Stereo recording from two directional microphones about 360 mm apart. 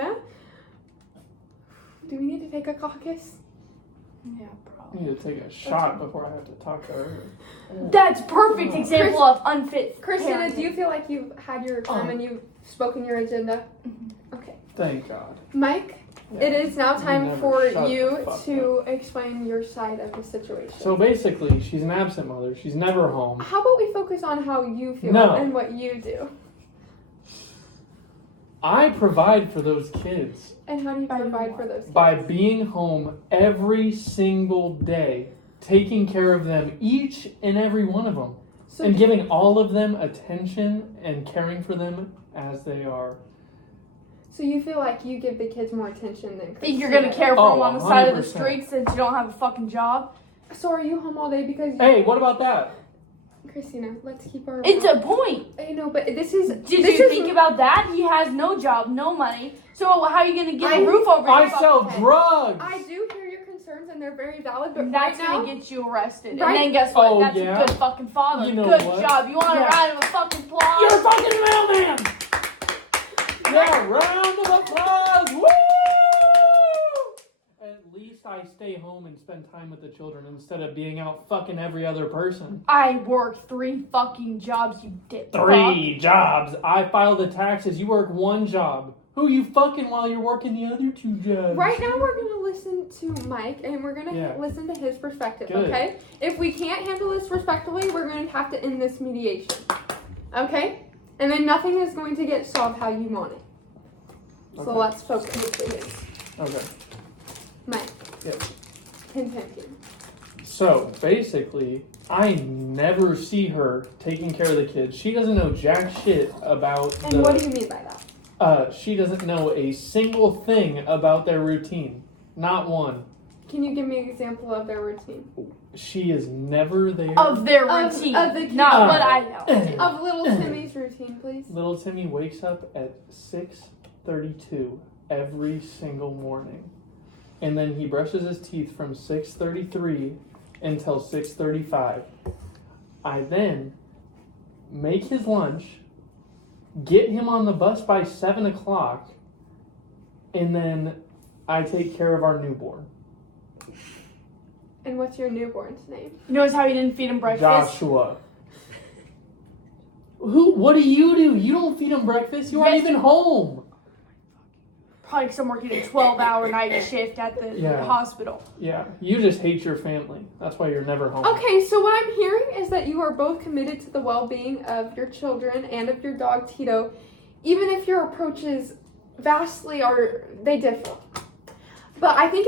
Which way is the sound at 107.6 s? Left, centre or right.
Centre.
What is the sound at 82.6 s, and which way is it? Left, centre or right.
A woman's voice, centre.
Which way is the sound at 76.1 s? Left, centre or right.
Centre.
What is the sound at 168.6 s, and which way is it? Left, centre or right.
A woman's voice, centre.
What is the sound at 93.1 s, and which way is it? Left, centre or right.
Speech, centre.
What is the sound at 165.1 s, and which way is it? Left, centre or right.
A woman's voice, centre.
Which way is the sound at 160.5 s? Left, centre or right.
Centre.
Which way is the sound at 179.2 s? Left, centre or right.
Centre.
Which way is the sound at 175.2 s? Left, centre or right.
Centre.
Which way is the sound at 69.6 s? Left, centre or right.
Centre.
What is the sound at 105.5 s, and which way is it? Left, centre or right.
Speech, centre.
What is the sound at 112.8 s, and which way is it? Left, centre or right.
Speech, centre.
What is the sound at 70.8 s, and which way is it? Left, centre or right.
Clapping, centre.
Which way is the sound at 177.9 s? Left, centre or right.
Centre.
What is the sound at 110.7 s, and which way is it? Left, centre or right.
Speech, centre.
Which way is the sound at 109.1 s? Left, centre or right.
Centre.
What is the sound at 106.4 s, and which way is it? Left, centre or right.
Speech, centre.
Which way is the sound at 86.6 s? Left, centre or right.
Centre.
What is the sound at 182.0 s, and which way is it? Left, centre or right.
A woman's voice, centre.